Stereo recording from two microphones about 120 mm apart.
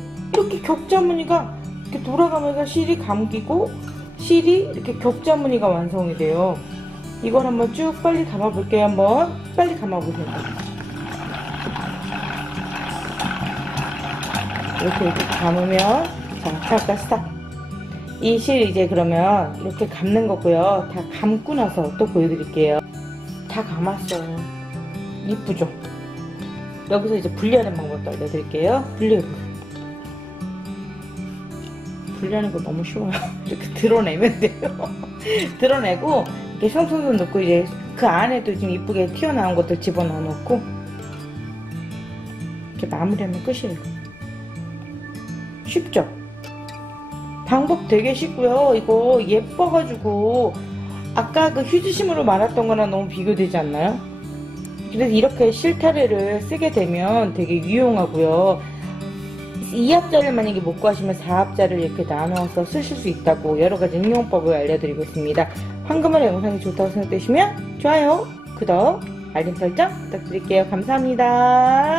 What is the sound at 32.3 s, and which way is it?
Speech, centre (ahead or behind).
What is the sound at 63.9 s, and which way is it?
A woman's voice, 15° right (ahead or behind).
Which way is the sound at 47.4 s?
5° left (ahead or behind).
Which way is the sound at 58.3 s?
15° right (ahead or behind).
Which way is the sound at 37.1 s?
Centre (ahead or behind).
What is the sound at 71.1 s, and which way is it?
A woman's voice, 10° right (ahead or behind).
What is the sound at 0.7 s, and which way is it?
Speech, 10° left (ahead or behind).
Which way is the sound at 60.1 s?
Centre (ahead or behind).